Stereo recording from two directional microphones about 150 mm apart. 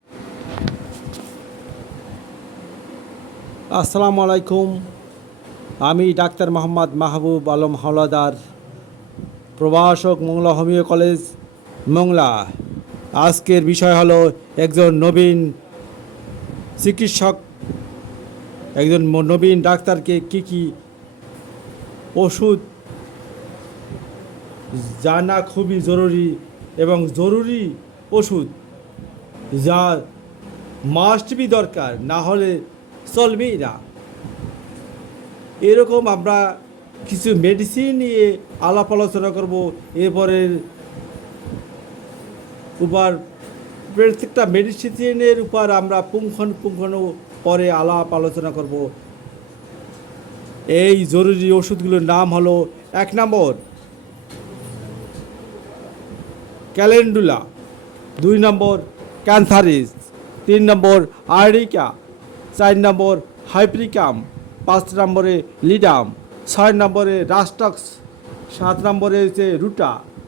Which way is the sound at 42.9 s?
80° right.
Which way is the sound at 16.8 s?
85° right.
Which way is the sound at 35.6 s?
90° right.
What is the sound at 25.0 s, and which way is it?
A man's voice, 90° right.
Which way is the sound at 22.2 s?
90° right.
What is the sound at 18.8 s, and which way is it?
A man's voice, 90° right.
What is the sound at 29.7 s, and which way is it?
A man's voice, 90° right.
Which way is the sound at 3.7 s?
45° right (ahead or behind).